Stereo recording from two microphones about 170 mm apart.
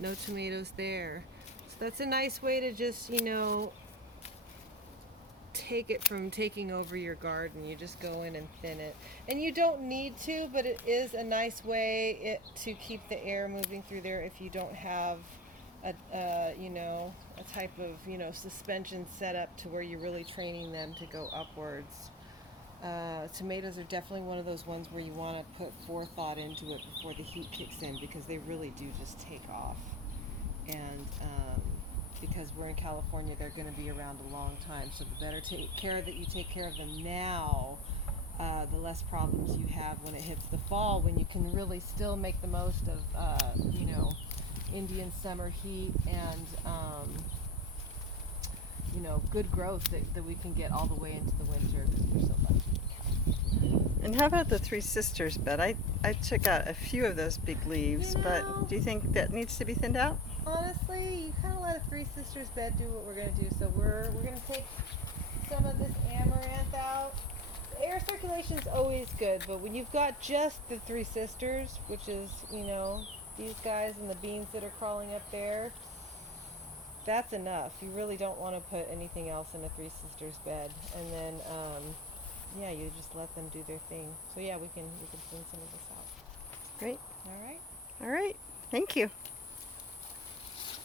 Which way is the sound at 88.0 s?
5° right (ahead or behind).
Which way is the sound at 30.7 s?
45° right (ahead or behind).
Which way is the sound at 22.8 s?
20° right (ahead or behind).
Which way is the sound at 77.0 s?
40° right (ahead or behind).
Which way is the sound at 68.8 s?
40° right (ahead or behind).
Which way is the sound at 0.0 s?
75° right (ahead or behind).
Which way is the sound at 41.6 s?
20° right (ahead or behind).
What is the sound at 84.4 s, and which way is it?
Speech, 40° right (ahead or behind).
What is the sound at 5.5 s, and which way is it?
Speech, 75° right (ahead or behind).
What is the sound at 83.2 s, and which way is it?
Speech, 45° right (ahead or behind).